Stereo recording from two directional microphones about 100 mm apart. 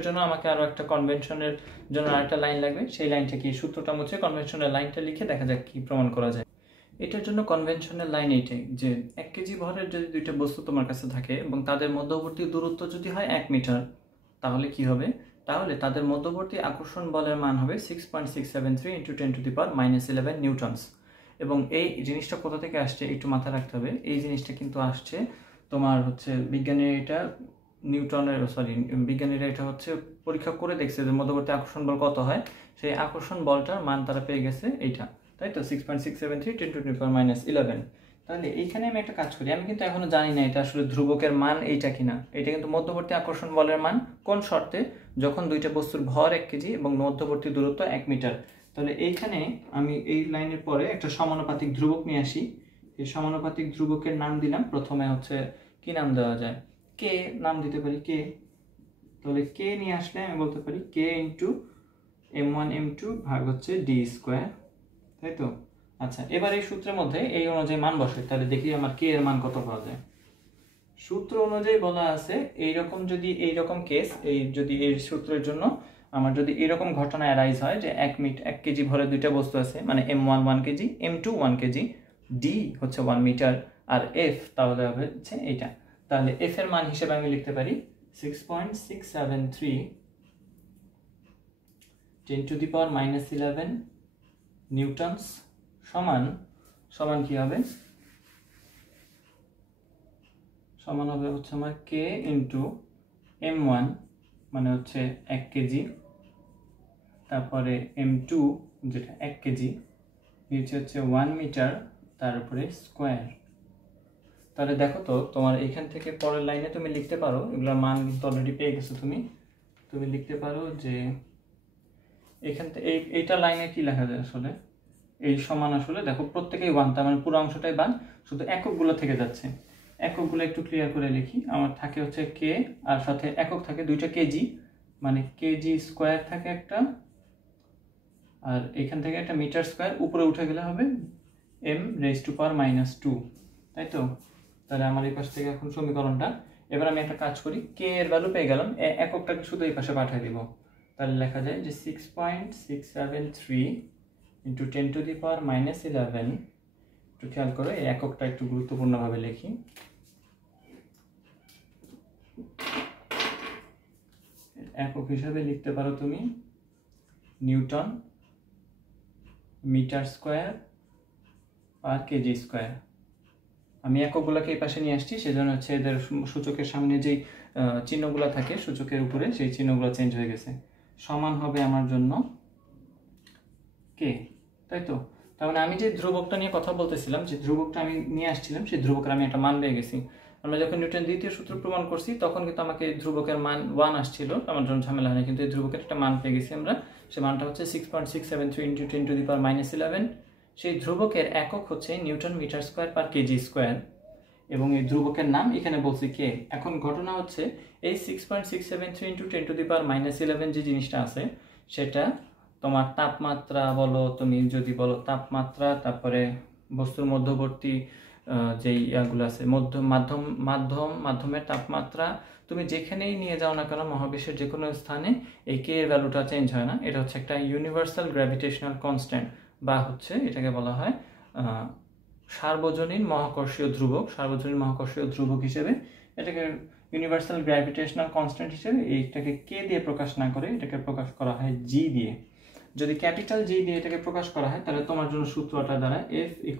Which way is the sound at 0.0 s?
45° left (ahead or behind).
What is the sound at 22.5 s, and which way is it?
Speech, 25° left (ahead or behind).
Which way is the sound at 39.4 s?
50° left (ahead or behind).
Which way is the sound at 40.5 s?
25° left (ahead or behind).